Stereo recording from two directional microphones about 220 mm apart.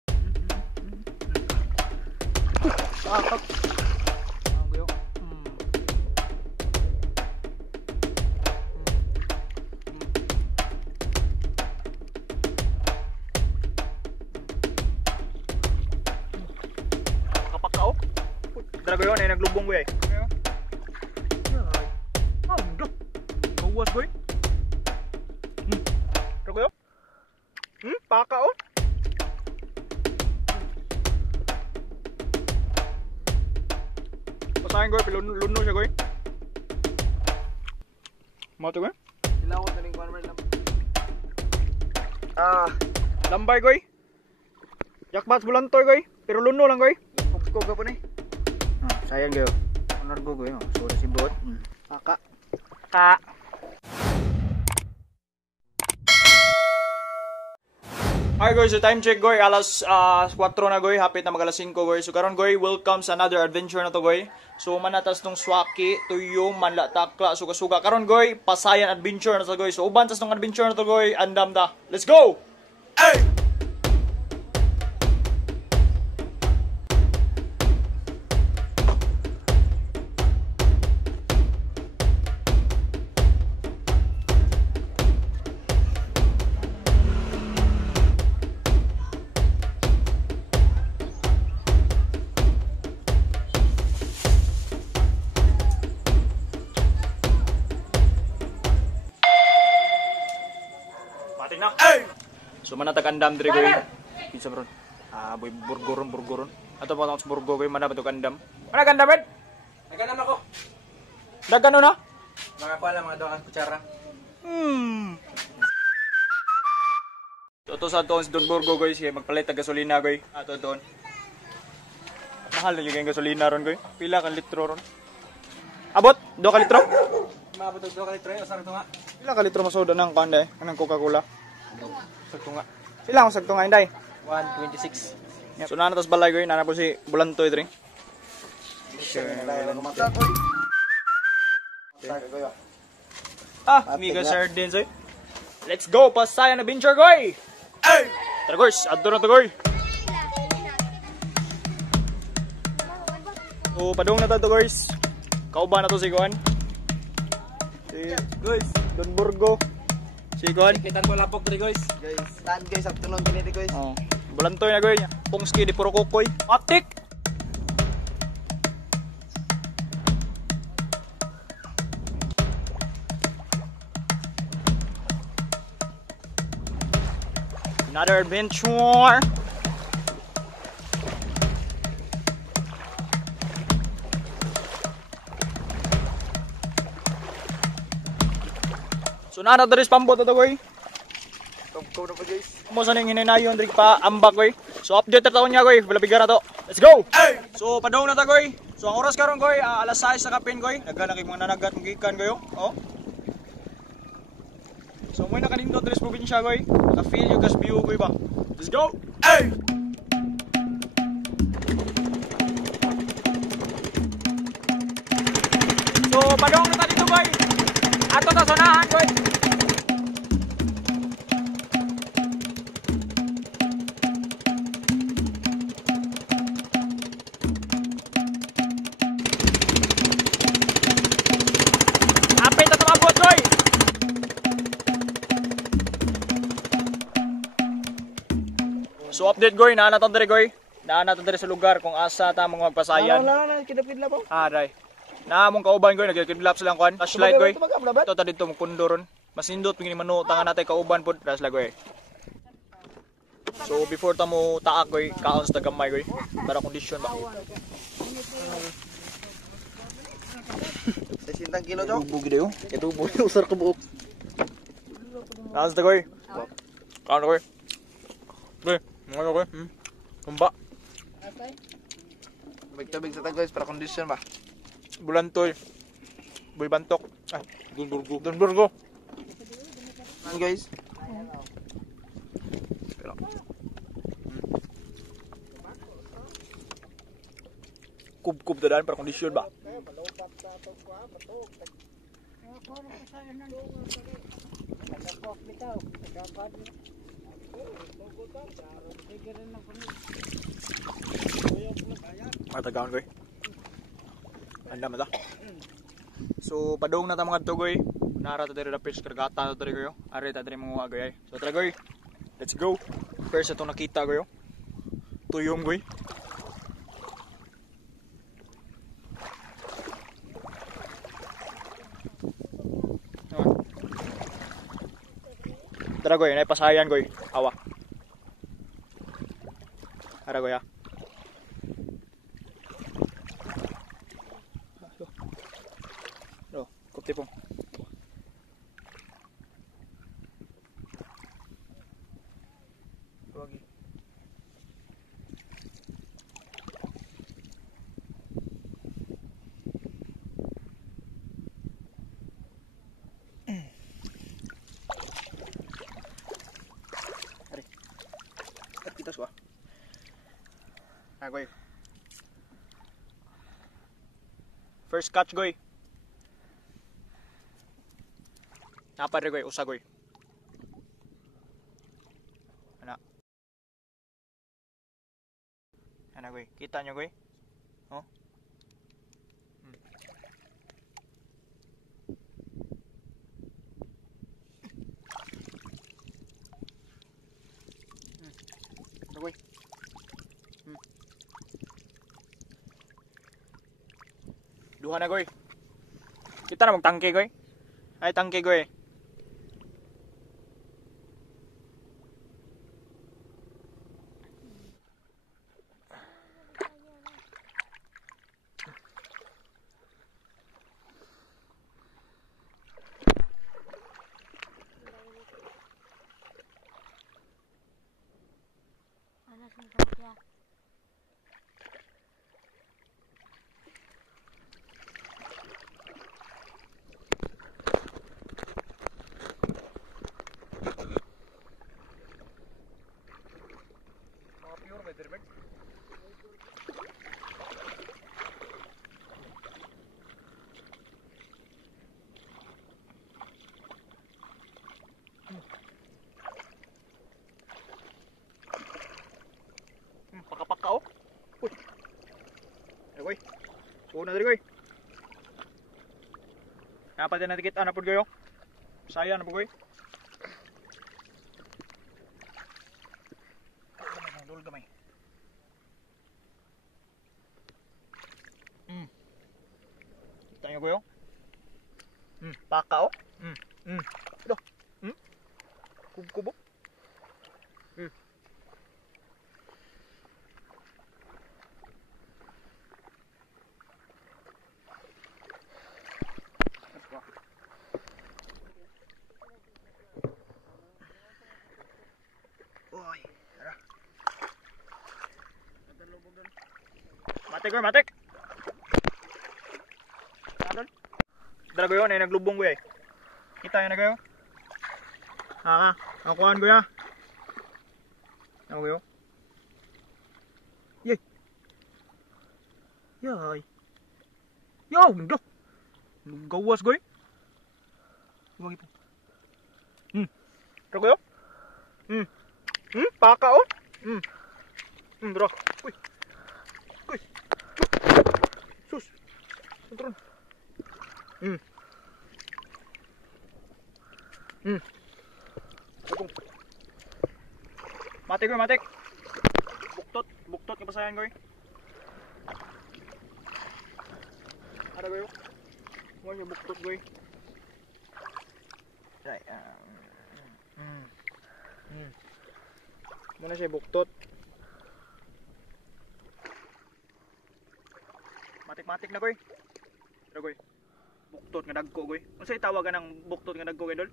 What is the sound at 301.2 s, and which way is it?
Speech, centre (ahead or behind).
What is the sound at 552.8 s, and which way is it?
Rowboat, 20° left (ahead or behind).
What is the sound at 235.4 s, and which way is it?
Music, 5° left (ahead or behind).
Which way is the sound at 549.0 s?
25° left (ahead or behind).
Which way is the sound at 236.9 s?
35° right (ahead or behind).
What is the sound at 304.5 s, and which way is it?
Speech, 10° left (ahead or behind).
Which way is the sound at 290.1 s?
5° right (ahead or behind).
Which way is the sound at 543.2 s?
25° left (ahead or behind).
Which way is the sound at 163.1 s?
5° left (ahead or behind).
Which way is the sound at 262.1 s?
20° right (ahead or behind).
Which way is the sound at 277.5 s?
35° left (ahead or behind).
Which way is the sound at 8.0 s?
5° right (ahead or behind).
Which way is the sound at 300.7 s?
20° right (ahead or behind).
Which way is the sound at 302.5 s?
10° left (ahead or behind).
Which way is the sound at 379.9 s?
45° right (ahead or behind).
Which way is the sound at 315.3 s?
Centre (ahead or behind).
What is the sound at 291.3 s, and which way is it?
Speech, 45° right (ahead or behind).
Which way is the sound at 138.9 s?
10° left (ahead or behind).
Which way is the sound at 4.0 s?
5° right (ahead or behind).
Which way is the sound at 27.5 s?
5° left (ahead or behind).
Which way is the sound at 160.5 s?
50° right (ahead or behind).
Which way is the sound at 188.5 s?
10° right (ahead or behind).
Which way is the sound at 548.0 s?
Centre (ahead or behind).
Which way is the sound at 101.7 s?
Centre (ahead or behind).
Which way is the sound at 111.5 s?
20° left (ahead or behind).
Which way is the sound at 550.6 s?
20° left (ahead or behind).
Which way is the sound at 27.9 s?
10° right (ahead or behind).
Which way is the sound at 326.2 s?
5° right (ahead or behind).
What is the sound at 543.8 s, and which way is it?
Boat, 5° left (ahead or behind).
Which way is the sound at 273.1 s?
5° left (ahead or behind).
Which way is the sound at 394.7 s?
10° right (ahead or behind).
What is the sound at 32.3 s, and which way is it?
Music, 5° right (ahead or behind).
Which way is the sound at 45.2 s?
Centre (ahead or behind).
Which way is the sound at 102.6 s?
5° right (ahead or behind).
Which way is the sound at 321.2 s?
15° right (ahead or behind).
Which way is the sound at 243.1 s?
40° right (ahead or behind).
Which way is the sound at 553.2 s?
25° left (ahead or behind).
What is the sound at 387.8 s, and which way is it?
Drip, centre (ahead or behind).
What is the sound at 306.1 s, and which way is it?
Speech, 15° right (ahead or behind).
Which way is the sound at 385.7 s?
10° left (ahead or behind).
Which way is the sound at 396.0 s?
15° right (ahead or behind).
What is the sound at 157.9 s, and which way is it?
Music, 10° right (ahead or behind).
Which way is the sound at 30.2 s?
5° right (ahead or behind).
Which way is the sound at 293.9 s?
20° right (ahead or behind).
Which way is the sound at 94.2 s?
Centre (ahead or behind).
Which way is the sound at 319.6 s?
15° right (ahead or behind).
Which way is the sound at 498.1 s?
10° right (ahead or behind).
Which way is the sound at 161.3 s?
25° left (ahead or behind).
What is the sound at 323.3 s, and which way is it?
Boat, 5° right (ahead or behind).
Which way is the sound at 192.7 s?
10° right (ahead or behind).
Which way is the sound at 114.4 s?
Centre (ahead or behind).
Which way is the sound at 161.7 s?
5° left (ahead or behind).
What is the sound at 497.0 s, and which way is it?
Rowboat, 10° right (ahead or behind).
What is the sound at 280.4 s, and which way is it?
Speech, centre (ahead or behind).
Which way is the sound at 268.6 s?
5° right (ahead or behind).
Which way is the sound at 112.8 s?
10° right (ahead or behind).